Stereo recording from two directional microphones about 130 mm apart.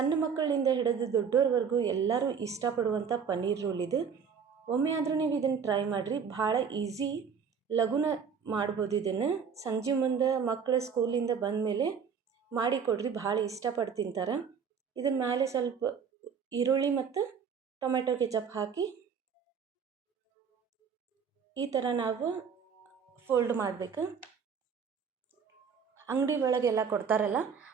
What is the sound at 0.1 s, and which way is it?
Speech, 30° right (ahead or behind).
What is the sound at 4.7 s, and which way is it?
Speech, 20° right (ahead or behind).